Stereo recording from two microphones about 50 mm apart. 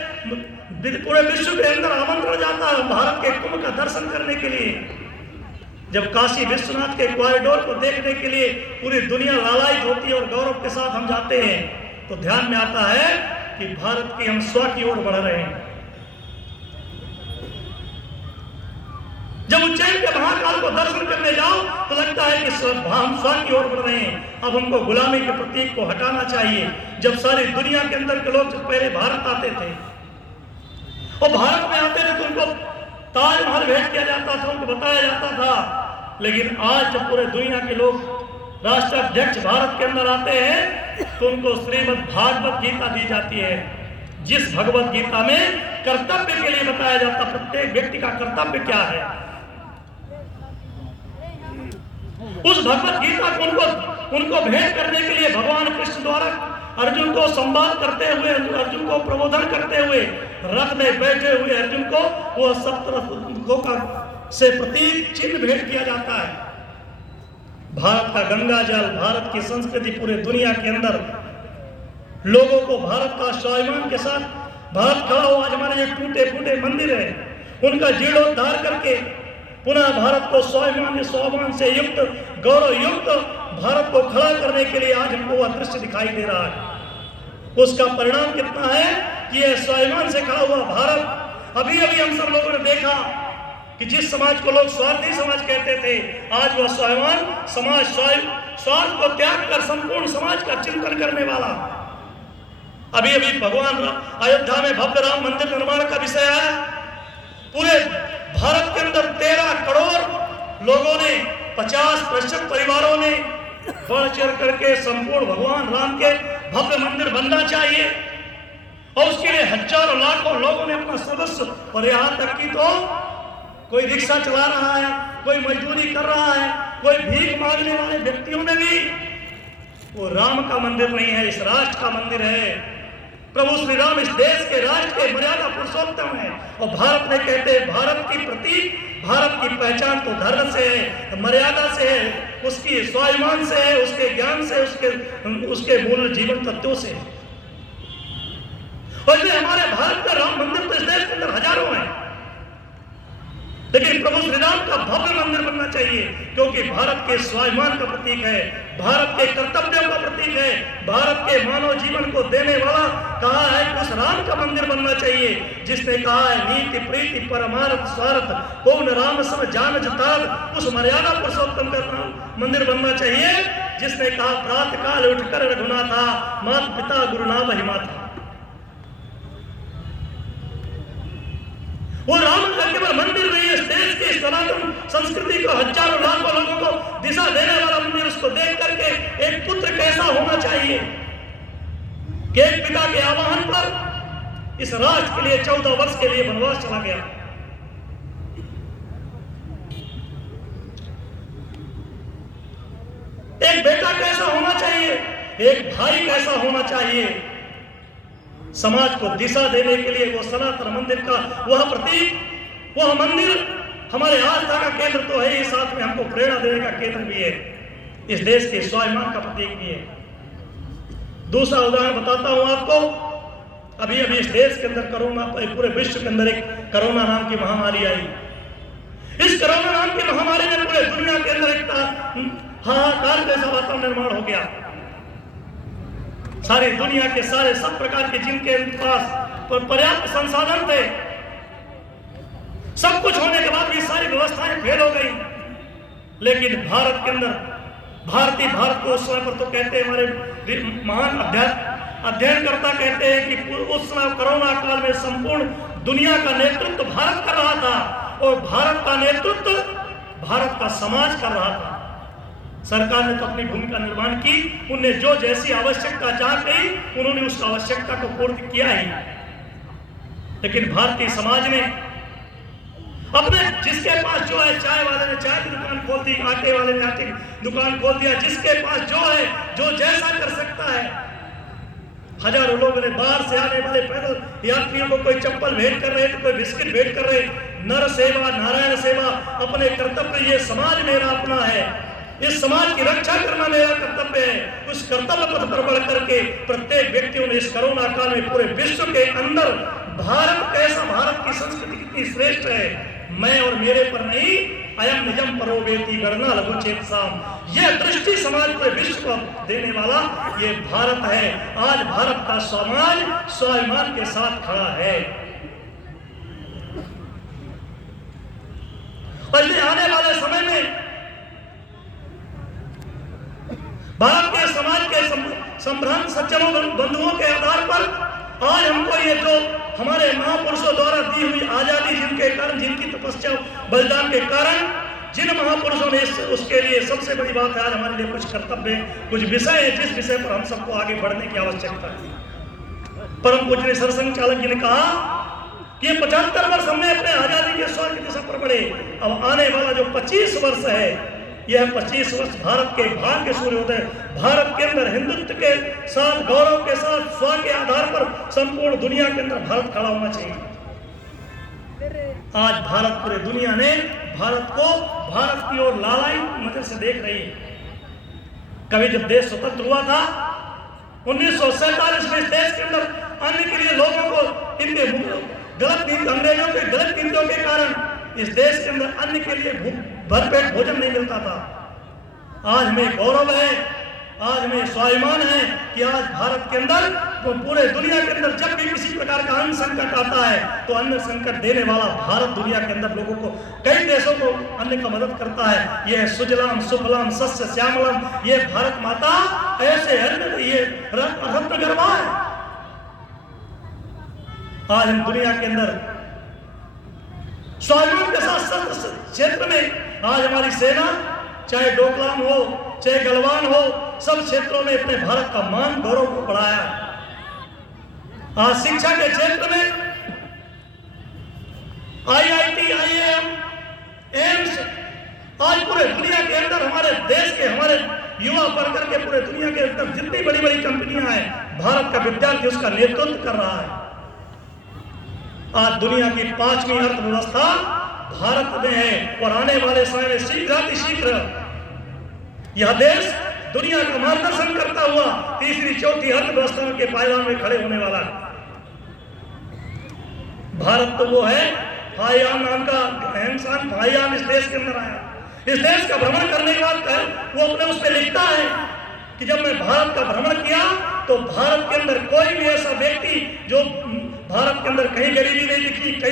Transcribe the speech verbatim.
पूरे विश्व के अंदर आमंत्रण जाता है भारत के कुंभ का दर्शन करने के लिए। जब काशी विश्वनाथ के कॉरिडोर को देखने के लिए पूरी दुनिया लालायित होती है और गौरव के साथ हम जाते हैं, तो ध्यान में आता है कि भारत की हम स्व की ओर बढ़ रहे हैं। जब उज्जैन के महाकाल को दर्शन करने जाओ तो लगता है कि हम स्व की ओर बढ़ रहे हैं। अब हमको गुलामी के प्रतीक को हटाना चाहिए। जब सारी दुनिया के अंदर के लोग पहले भारत आते थे और भारत में आते थे तो उनको ताजमहल भेंट किया जाता था, उनको बताया जाता था। लेकिन आज जब पूरे दुनिया के लोग राष्ट्राध्यक्ष भारत के अंदर आते हैं तो उनको श्रीमद् भागवत गीता दी जाती है, जिस भगवत गीता में कर्तव्य के लिए बताया जाता है प्रत्येक व्यक्ति का कर्तव्य क्या है। उस भगवत गीता को उनको उनको भेंट करने के लिए भगवान कृष्ण द्वारा अर्जुन को संवाद करते हुए, अर्जुन को प्रबोधन करते हुए रथ में बैठे हुए अर्जुन को वो सप्तरथों का से प्रतीक चिन्ह भेंट किया जाता है। भारत का गंगा जल, भारत की संस्कृति पूरे दुनिया के अंदर लोगों को भारत का स्वाभिमान के साथ भारत खड़ा हो। आज हमारे ये टूटे फूटे मंदिर है, उनका जीर्णोद्धार करके पुनः भारत को स्वाभिमान स्वाभिमान से युक्त गौरव युक्त भारत को खड़ा करने के लिए आज हमको वह दृश्य दिखाई दे रहा है। उसका परिणाम कितना है कि यह स्वाभिमान से खड़ा हुआ भारत, अभी अभी हम सब लोगों ने देखा कि जिस समाज को लोग स्वार्थी समाज कहते थे, आज वह स्वाभिमान समाज स्वार्थ को त्याग कर संपूर्ण समाज का चिंतन करने वाला। अभी अभी भगवान अयोध्या में भव्य राम मंदिर निर्माण का विषय आया। पूरे भारत के अंदर तेरह करोड़ लोगों ने, पचास प्रतिशत परिवारों ने बढ़ चढ़ करके संपूर्ण भगवान राम के भव्य मंदिर बनना चाहिए और उसके लिए हजारों लाखों लोगों ने अपना सर्वस्व, और यहाँ तक कि तो कोई रिक्शा चला रहा है, कोई मजदूरी कर रहा है, कोई भीख मांगने वाले व्यक्तियों ने भी, वो राम का मंदिर नहीं है, इस राष्ट्र का मंदिर है। प्रभु श्री राम इस देश के राष्ट्र के मर्यादा पुरुषोत्तम है और भारत में कहते हैं भारत की प्रतीक, भारत की पहचान तो धर्म से है, मर्यादा से है, उसकी स्वाभिमान से है, उसके ज्ञान से, उसके उसके मूल जीवन तत्वों से। और इसलिए हमारे भारत का राम मंदिर तो इस देश के अंदर हजारों हैं, लेकिन प्रभु श्री राम का भव्य मंदिर बनना चाहिए, क्योंकि भारत के स्वाभिमान का प्रतीक है, भारत के कर्तव्यों का प्रतीक है, भारत के मानव जीवन को देने वाला कहा है कि उस राम का मंदिर बनना चाहिए जिसने कहा है नीति प्रीति परमार्थ स्वार्थ कौन राम सब जान जतार। उस मर्यादा पुरुषोत्तम का मंदिर बनना चाहिए जिसने कहा प्रातः काल उठकर रघुनाथा माता पिता गुरु नाम हिमाता। वो राम का केवल मंदिर नहीं है, इस देश के सनातन संस्कृति को हजारों लाखों लोगों को दिशा देने वाला मंदिर। उसको देख करके एक पुत्र कैसा होना चाहिए कि एक पिता के आह्वान पर इस राष्ट्र के लिए चौदह वर्ष के लिए वनवास चला गया। एक बेटा कैसा होना चाहिए, एक भाई कैसा होना चाहिए, समाज को दिशा देने के लिए वो सनातन मंदिर का वह प्रतीक, वह मंदिर हमारे आस्था का केंद्र तो है ही, साथ में हमको प्रेरणा देने का केंद्र भी है, इस देश के स्वाभिमान का प्रतीक भी है। दूसरा उदाहरण बताता हूं आपको। अभी अभी इस देश के अंदर कोरोना, पूरे विश्व के अंदर एक कोरोना नाम की महामारी आई। इस कोरोना नाम की महामारी ने पूरे दुनिया के अंदर एक हाहाकार जैसा वातावरण निर्माण हो गया। सारी दुनिया के सारे सब प्रकार के जिनके पास पर्याप्त संसाधन थे सब कुछ होने के बाद भी सारी व्यवस्थाएं फेल हो गई। लेकिन भारत के अंदर भारतीय भारत को उस समय पर तो कहते हैं, हमारे महान अध्ययनकर्ता कहते हैं कि उस समय कोरोना काल में संपूर्ण दुनिया का नेतृत्व भारत कर रहा था और भारत का नेतृत्व भारत का समाज कर रहा था। सरकार ने तो अपनी भूमिका निर्माण की, उन्हें जो जैसी आवश्यकता चाह गई उन्होंने उस आवश्यकता को पूर्ण किया ही। लेकिन भारतीय समाज ने अपने जिसके पास जो है, चाय वाले ने चाय की दुकान खोल दी, आटे वाले ने आटे की दुकान खोल दिया, जिसके पास जो है जो जैसा कर सकता है। हजारों लोगों ने बाहर से आने वाले पैदल यात्रियों को कोई चप्पल भेंट कर रहे, तो कोई बिस्किट भेंट कर रहे। नर सेवा नारायण सेवा, अपने कर्तव्य, ये समाज मेरा अपना है, इस समाज की रक्षा करना मेरा कर्तव्य है। उस कर्तव्य पथ पर बढ़ करके प्रत्येक व्यक्तियों ने इस कोरोना काल में पूरे विश्व के अंदर भारत कैसा, भारत की संस्कृति कितनी श्रेष्ठ है, मैं और मेरे पर नहीं, अयम निजम परोवेति गणना लघु चेतसाम, यह दृष्टि समाज पूरे विश्व को देने वाला ये भारत है। आज भारत का समाज स्वाभिमान के साथ खड़ा है। और आने वाले समय में भारत के समाज के संभ्रांत सज्जनों बंधुओं के आधार पर आज हमको ये जो हमारे महापुरुषों द्वारा दी हुई आजादी, जिनके कारण, जिनकी तपस्या बलिदान के कारण जिन महापुरुषों ने, उसके लिए सबसे बड़ी बात है आज हमारे लिए कुछ कर्तव्य, कुछ विषय है जिस विषय पर हम सबको आगे बढ़ने की आवश्यकता है। परम पूज्य सरसंघ चालक जी ने कहा कि पचहत्तर वर्ष हमने अपने आजादी के स्वर्ग की दिशा पर बढ़े, अब आने वाला जो पच्चीस वर्ष है, यह पच्चीस वर्ष भारत के भाग्य सूर्योदय, भारत के अंदर हिंदुत्व के साथ, गौरव के साथ, स्व के आधार पर संपूर्ण दुनिया के अंदर भारत खड़ा होना चाहिए। आज भारत, पूरे दुनिया ने भारत को, भारत की ओर लालायित नजर से देख रही है। कभी जब देश स्वतंत्र हुआ था उन्नीस सौ सैतालीस में, इस देश के अंदर अन्य के लिए लोगों को इनके गलत नीति, अंग्रेजों के गलत नीतियों के कारण इस देश के अंदर अन्य के लिए भरपेट भोजन नहीं मिलता था। आज हमें गौरव है, आज हमें स्वाभिमान है कि आज भारत के अंदर, तो पूरे दुनिया के अंदर जब भी किसी प्रकार का अन्न संकट आता है तो अन्न संकट देने वाला भारत दुनिया के अंदर लोगों को, कई देशों को अन्न का मदद करता है। यह सुजलाम सुफलाम सस्य श्यामलम, यह भारत माता ऐसे अन्न, ये रत्न गर्भा है। आज हम दुनिया के अंदर स्वाभिमान के साथ शस्त्र क्षेत्र में आज हमारी सेना, चाहे डोकलाम हो, चाहे गलवान हो, सब क्षेत्रों में अपने भारत का मान गौरव को बढ़ाया। आज शिक्षा के क्षेत्र में आई I T, I I am, AIIMS, आज पूरे दुनिया के अंदर हमारे देश के, हमारे युवा वर्ग के, पूरे दुनिया के अंदर जितनी बड़ी बड़ी कंपनियां हैं, भारत का विद्यार्थी उसका नेतृत्व कर रहा है। आज दुनिया की पांचवी अर्थव्यवस्था भारत में है और आने वाले समय में शीघ्र शीघ्र यह देश दुनिया का मार्गदर्शन करता हुआ तीसरी चौथी अर्थव्यवस्थाओं के पायदान में खड़े होने वाला है। भारत तो वो है, फाइयान नाम का इंसान, फाइयान इस देश के अंदर आया। इस देश का भ्रमण करने के बाद वो अपने उसमें लिखता है कि जब मैं भारत का भ्रमण किया तो भारत के अंदर कोई भी ऐसा व्यक्ति जो भारत के अंदर कहीं गरीबी नहीं दिखी,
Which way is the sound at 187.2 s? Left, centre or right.
Left.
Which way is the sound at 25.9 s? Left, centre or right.
Left.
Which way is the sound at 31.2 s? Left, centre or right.
Left.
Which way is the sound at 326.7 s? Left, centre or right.
Left.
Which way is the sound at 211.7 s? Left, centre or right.
Left.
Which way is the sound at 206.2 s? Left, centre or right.
Left.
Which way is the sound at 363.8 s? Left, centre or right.
Left.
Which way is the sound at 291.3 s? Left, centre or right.
Left.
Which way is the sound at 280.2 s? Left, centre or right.
Left.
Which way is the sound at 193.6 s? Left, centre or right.
Left.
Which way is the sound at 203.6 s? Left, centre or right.
Left.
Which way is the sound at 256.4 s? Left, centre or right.
Left.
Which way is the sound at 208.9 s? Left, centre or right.
Left.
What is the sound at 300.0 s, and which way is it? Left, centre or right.
A man's voice, left.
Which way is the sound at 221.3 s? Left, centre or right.
Left.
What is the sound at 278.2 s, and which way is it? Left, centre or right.
A man's voice, left.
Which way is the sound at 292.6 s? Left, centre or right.
Left.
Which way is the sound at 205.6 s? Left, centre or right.
Left.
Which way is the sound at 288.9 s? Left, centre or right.
Left.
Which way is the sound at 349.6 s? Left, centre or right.
Left.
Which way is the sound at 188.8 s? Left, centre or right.
Left.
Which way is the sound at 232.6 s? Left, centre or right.
Left.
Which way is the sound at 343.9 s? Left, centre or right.
Left.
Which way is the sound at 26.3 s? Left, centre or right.
Left.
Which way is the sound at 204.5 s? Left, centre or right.
Left.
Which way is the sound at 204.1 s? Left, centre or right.
Left.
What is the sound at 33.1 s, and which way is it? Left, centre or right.
A man's voice, left.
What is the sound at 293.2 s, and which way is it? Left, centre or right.
A man's voice, left.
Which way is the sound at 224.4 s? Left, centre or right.
Left.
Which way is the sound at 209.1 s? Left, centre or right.
Left.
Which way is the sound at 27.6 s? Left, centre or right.
Left.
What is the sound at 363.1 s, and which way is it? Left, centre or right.
Speech, left.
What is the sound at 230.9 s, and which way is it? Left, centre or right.
A man's voice, left.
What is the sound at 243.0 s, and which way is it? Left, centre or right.
A man's voice, left.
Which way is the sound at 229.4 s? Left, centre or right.
Left.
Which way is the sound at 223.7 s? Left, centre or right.
Left.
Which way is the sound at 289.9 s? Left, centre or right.
Left.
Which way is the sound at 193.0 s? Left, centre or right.
Left.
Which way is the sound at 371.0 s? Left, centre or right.
Left.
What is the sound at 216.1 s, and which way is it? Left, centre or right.
A man's voice, left.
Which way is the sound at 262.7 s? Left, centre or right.
Left.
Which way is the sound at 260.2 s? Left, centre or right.
Left.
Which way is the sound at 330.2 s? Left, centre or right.
Left.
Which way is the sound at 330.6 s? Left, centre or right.
Left.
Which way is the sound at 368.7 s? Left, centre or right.
Left.